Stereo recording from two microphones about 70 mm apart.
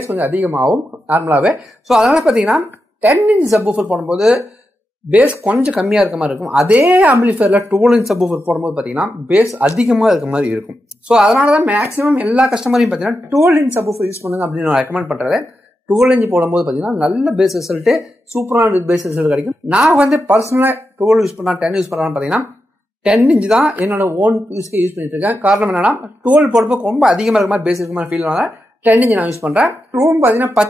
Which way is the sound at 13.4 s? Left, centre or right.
Right.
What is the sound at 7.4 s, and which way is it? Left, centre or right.
Speech, right.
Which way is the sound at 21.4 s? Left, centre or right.
Centre.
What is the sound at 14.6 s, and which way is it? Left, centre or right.
Speech, centre.